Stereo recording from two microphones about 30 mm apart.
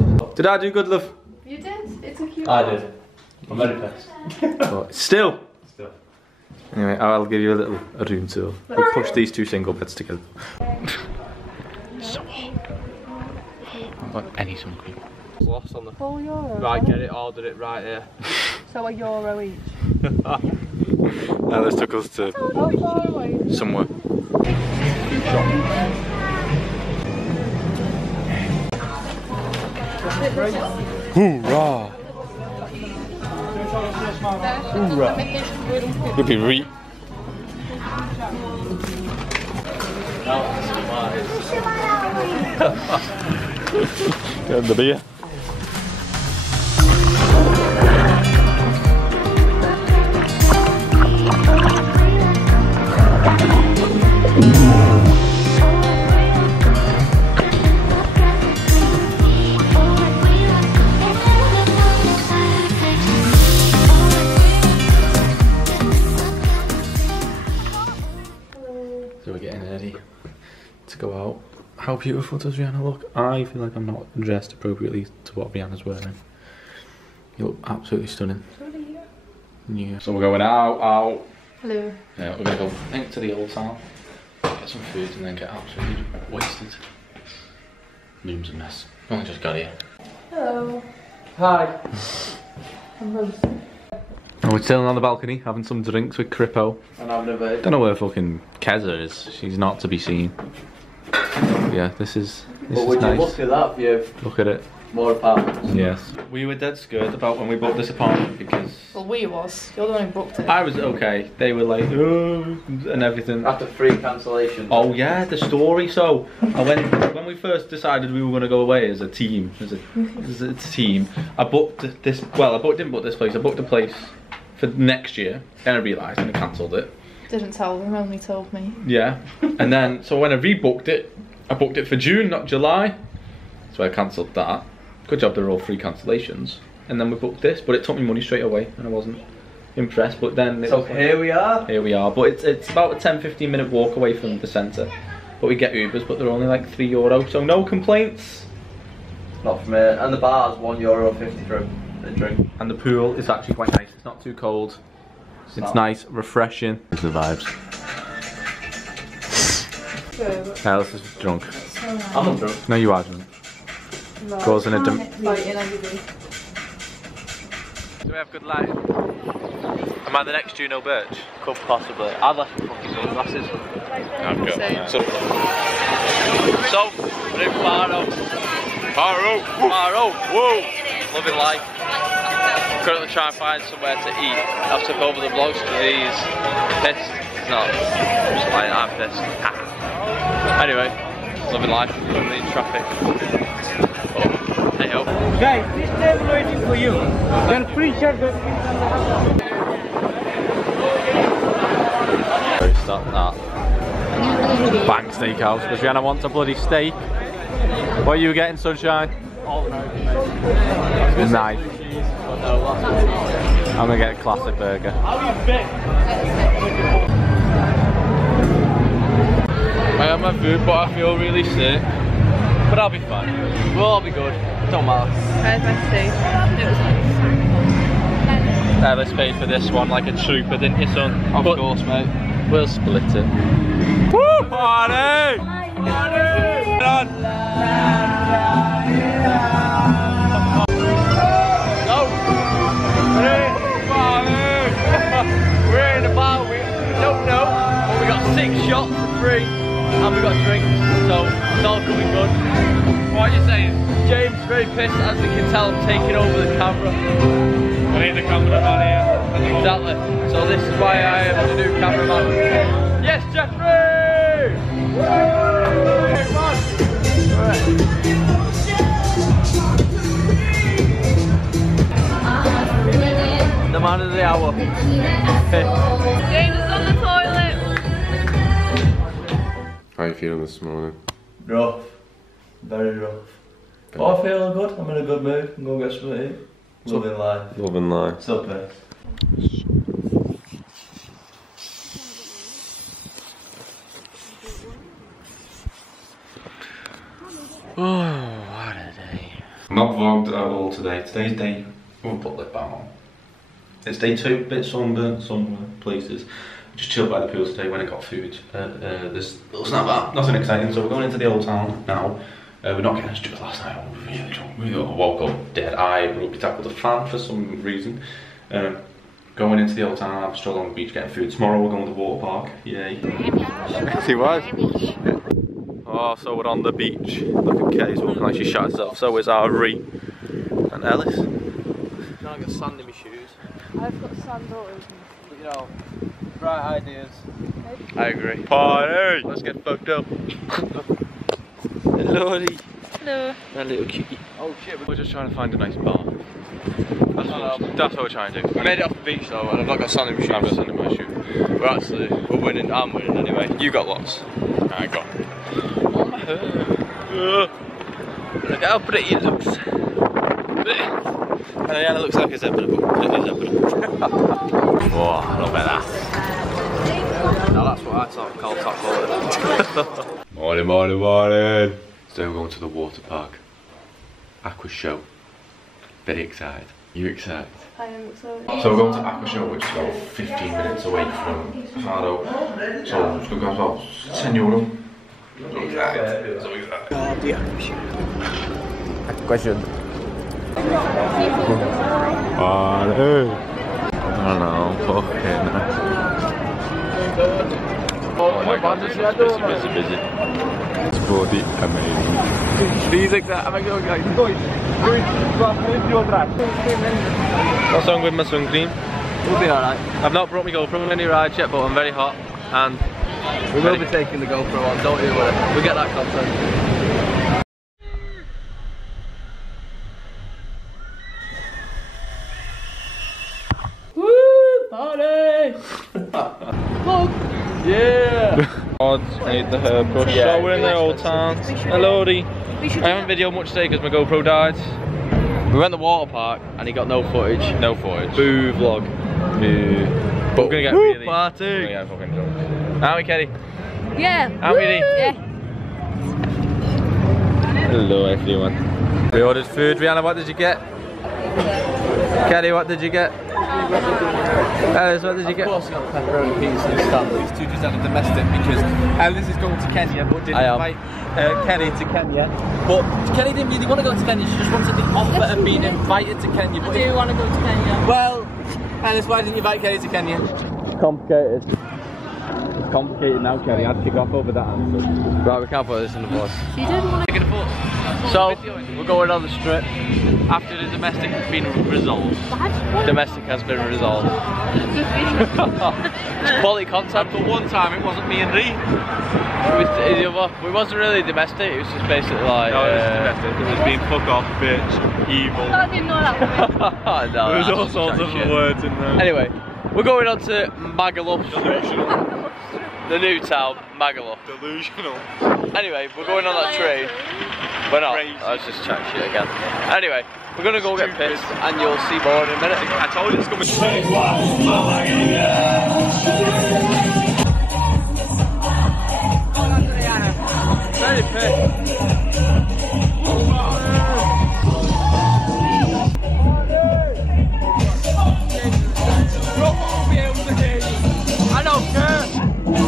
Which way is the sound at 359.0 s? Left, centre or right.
Right.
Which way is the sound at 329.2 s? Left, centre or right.
Centre.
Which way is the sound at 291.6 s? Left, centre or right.
Right.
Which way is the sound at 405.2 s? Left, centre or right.
Right.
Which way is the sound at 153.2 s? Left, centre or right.
Left.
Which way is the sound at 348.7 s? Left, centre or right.
Right.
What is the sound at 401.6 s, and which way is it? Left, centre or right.
Speech, left.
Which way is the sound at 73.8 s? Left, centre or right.
Centre.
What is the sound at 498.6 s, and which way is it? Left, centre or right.
Speech, centre.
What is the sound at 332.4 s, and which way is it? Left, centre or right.
Speech, right.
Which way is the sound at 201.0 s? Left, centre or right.
Centre.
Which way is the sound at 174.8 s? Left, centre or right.
Left.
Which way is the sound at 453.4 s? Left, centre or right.
Centre.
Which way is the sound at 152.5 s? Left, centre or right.
Left.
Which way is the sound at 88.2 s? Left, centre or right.
Centre.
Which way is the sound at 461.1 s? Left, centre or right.
Centre.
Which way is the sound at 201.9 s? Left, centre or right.
Centre.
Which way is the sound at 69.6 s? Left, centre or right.
Centre.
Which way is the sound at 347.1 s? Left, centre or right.
Centre.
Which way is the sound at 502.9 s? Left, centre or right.
Centre.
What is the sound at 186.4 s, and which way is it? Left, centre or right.
Speech, left.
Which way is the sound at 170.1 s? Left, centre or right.
Centre.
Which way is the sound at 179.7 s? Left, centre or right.
Centre.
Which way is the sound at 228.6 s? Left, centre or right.
Centre.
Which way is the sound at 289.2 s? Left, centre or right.
Centre.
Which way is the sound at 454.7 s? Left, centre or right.
Right.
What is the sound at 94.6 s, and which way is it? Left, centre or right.
A man's voice, centre.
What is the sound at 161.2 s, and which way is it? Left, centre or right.
Speech, centre.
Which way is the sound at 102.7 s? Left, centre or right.
Centre.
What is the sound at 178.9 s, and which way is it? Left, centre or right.
Speech, centre.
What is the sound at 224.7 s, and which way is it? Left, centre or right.
Speech, right.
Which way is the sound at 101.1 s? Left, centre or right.
Centre.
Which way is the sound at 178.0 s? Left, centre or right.
Left.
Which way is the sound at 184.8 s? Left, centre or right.
Left.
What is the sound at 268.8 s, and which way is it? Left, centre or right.
Music, centre.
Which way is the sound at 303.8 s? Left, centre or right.
Centre.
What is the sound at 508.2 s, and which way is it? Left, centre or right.
Speech, left.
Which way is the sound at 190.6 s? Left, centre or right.
Centre.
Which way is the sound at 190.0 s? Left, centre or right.
Left.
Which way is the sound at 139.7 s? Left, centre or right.
Centre.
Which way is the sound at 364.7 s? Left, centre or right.
Centre.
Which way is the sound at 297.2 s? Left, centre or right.
Right.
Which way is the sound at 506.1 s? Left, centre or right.
Right.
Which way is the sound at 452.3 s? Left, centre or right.
Centre.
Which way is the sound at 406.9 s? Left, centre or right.
Centre.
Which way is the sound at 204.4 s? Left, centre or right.
Left.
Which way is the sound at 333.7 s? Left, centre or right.
Right.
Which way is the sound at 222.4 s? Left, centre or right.
Centre.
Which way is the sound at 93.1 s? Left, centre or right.
Centre.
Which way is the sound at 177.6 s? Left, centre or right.
Centre.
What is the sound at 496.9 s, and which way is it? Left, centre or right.
Speech, centre.